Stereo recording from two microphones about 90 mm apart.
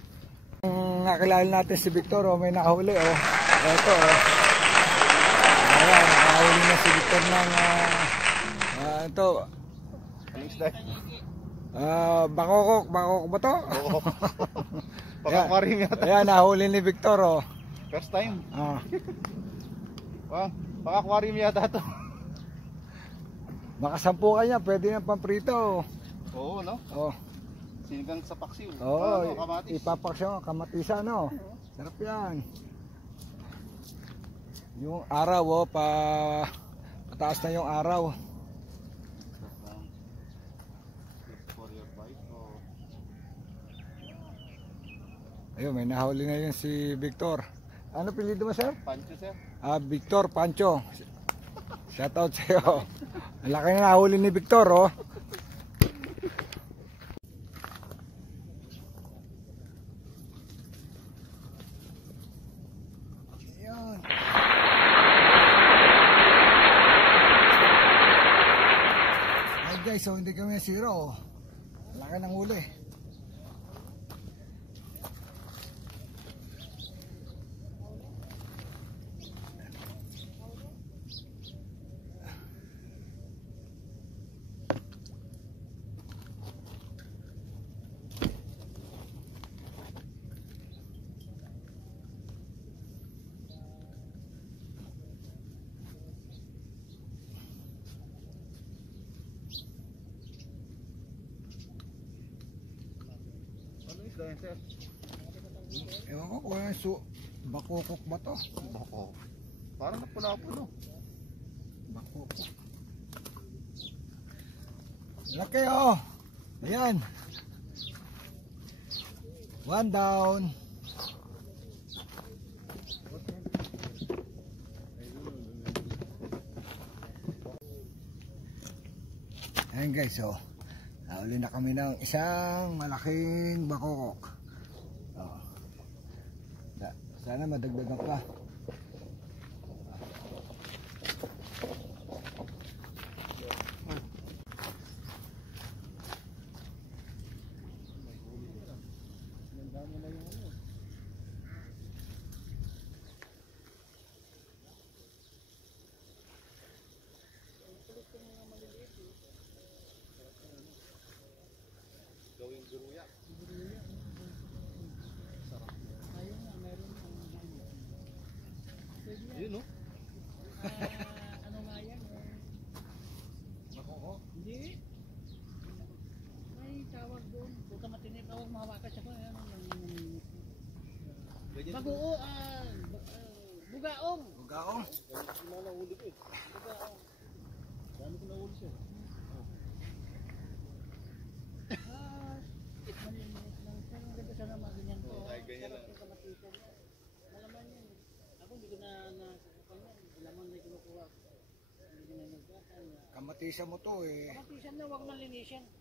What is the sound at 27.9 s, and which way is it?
Speech, 5° right (ahead or behind).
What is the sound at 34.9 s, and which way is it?
Speech, 5° right (ahead or behind).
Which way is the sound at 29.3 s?
5° right (ahead or behind).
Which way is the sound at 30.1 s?
15° right (ahead or behind).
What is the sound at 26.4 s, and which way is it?
Speech, centre (ahead or behind).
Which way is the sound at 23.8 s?
10° right (ahead or behind).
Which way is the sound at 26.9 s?
20° right (ahead or behind).